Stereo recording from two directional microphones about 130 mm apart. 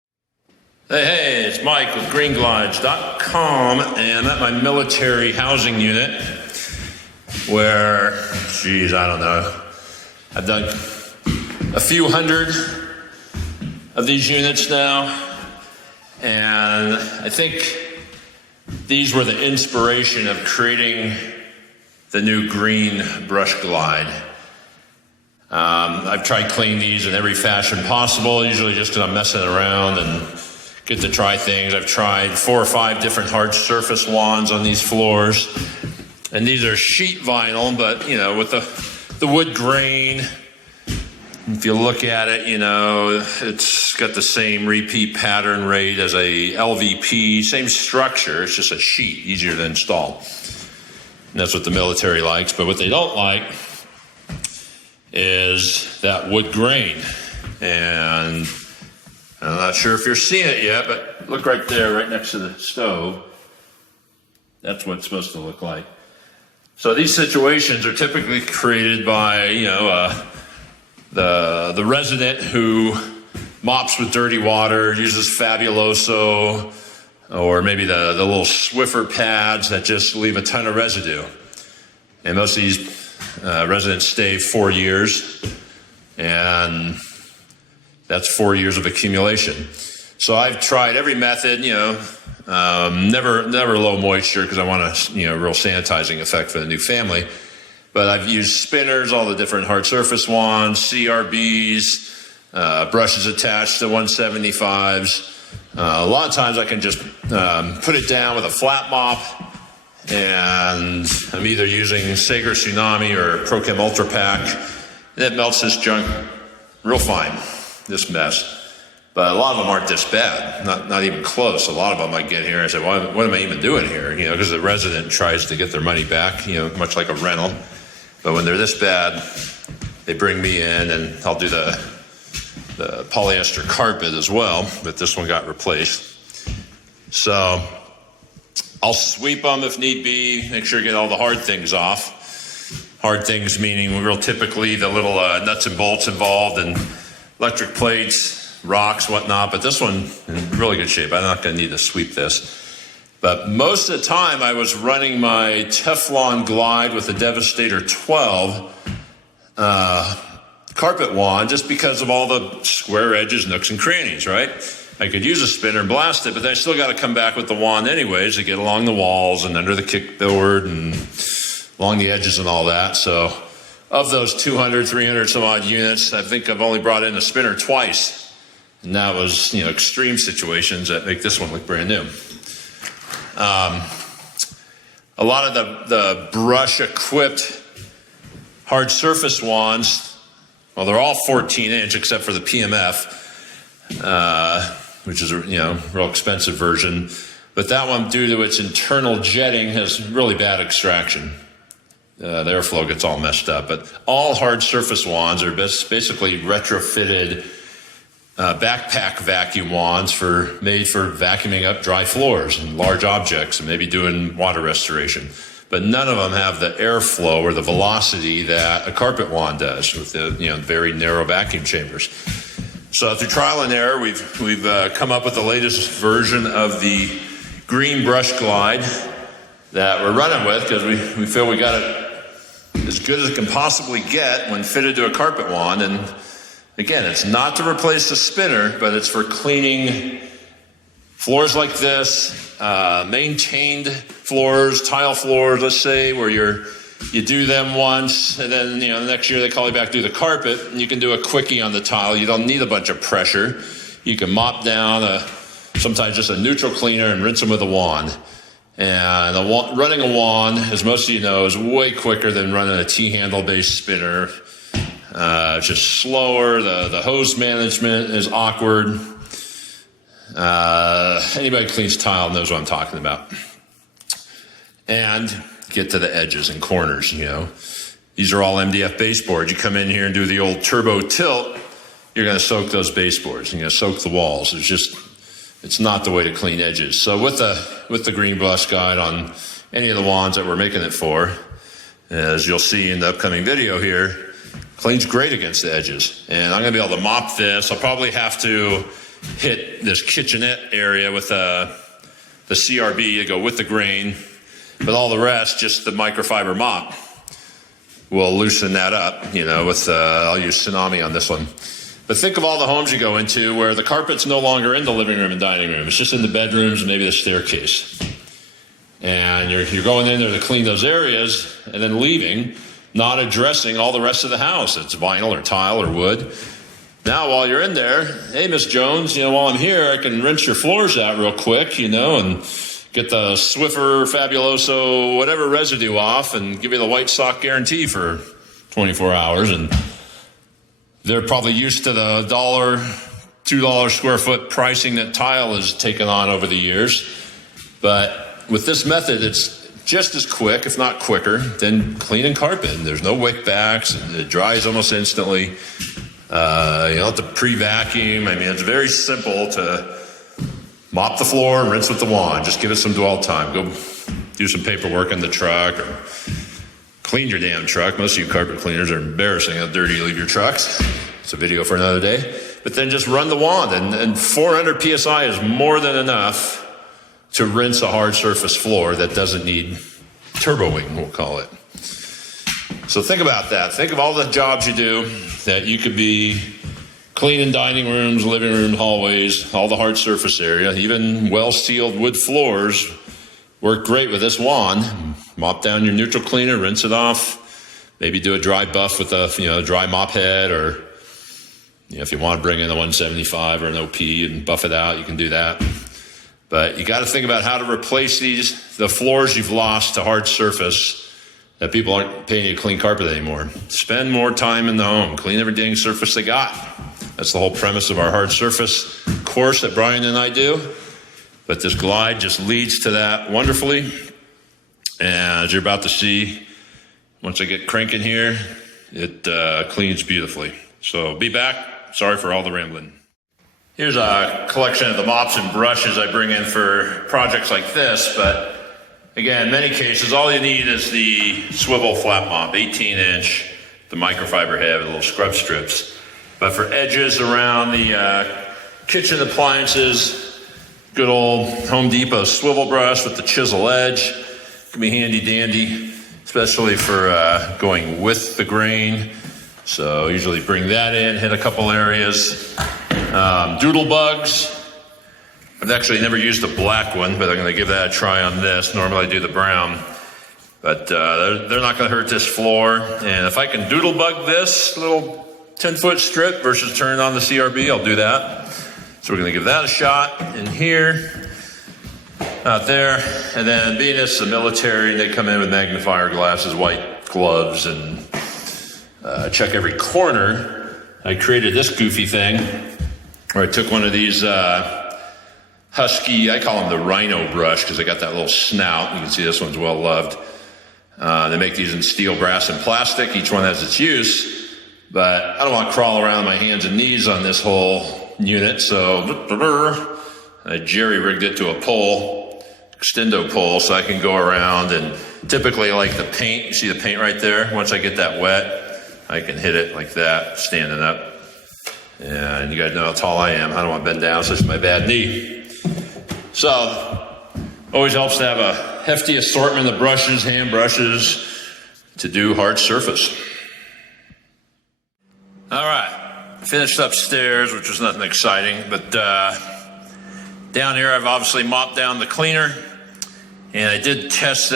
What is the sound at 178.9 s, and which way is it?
Speech, 40° right (ahead or behind).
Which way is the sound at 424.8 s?
15° right (ahead or behind).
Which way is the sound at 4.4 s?
25° right (ahead or behind).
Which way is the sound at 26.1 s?
40° right (ahead or behind).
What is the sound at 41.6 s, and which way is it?
Speech, 25° right (ahead or behind).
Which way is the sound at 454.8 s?
20° left (ahead or behind).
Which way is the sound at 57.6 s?
25° right (ahead or behind).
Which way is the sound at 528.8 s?
35° left (ahead or behind).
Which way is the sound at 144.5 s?
5° right (ahead or behind).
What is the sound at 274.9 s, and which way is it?
A man's voice, 35° right (ahead or behind).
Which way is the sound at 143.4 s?
20° right (ahead or behind).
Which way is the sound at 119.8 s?
15° right (ahead or behind).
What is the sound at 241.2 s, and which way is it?
A man's voice, 40° right (ahead or behind).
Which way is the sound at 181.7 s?
40° right (ahead or behind).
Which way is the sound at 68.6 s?
10° right (ahead or behind).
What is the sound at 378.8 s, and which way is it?
A man's voice, 25° right (ahead or behind).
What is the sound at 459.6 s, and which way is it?
A man's voice, 30° left (ahead or behind).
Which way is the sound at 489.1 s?
35° left (ahead or behind).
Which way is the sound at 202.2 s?
40° right (ahead or behind).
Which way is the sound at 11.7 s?
30° right (ahead or behind).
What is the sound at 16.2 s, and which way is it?
A man's voice, 25° right (ahead or behind).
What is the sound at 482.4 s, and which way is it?
Mantra, 15° left (ahead or behind).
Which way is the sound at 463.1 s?
25° left (ahead or behind).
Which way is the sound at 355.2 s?
20° right (ahead or behind).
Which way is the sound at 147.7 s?
20° right (ahead or behind).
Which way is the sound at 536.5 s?
20° left (ahead or behind).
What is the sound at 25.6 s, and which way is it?
Mantra, 40° right (ahead or behind).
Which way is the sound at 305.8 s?
15° right (ahead or behind).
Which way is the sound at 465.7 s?
10° left (ahead or behind).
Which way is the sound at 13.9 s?
45° right (ahead or behind).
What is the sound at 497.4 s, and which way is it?
Speech, 15° left (ahead or behind).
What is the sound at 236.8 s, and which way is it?
A man's voice, 25° right (ahead or behind).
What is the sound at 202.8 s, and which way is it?
A man's voice, 25° right (ahead or behind).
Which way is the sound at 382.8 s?
25° right (ahead or behind).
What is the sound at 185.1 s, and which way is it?
A man's voice, 35° right (ahead or behind).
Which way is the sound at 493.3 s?
40° left (ahead or behind).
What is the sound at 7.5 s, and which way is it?
A man's voice, 20° right (ahead or behind).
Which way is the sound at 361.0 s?
25° right (ahead or behind).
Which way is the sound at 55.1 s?
50° right (ahead or behind).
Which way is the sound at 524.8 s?
55° left (ahead or behind).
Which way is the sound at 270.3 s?
30° right (ahead or behind).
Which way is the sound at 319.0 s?
45° right (ahead or behind).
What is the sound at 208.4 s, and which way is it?
A man's voice, 15° right (ahead or behind).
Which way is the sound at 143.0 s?
35° right (ahead or behind).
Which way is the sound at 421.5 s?
20° right (ahead or behind).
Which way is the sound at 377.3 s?
25° right (ahead or behind).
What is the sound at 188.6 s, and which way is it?
Speech, 25° right (ahead or behind).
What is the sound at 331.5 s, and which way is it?
A man's voice, 55° right (ahead or behind).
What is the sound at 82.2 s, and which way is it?
A man's voice, 20° right (ahead or behind).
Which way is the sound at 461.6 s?
15° left (ahead or behind).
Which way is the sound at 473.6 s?
10° left (ahead or behind).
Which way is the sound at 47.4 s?
15° right (ahead or behind).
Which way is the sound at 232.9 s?
30° right (ahead or behind).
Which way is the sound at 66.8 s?
10° left (ahead or behind).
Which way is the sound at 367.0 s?
20° right (ahead or behind).